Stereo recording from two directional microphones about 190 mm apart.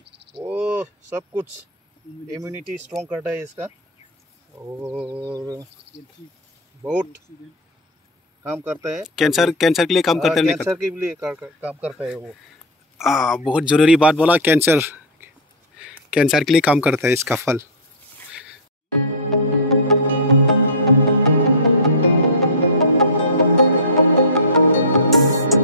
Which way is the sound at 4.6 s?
15° right (ahead or behind).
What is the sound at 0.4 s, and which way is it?
Cattle, 15° right (ahead or behind).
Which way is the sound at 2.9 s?
10° right (ahead or behind).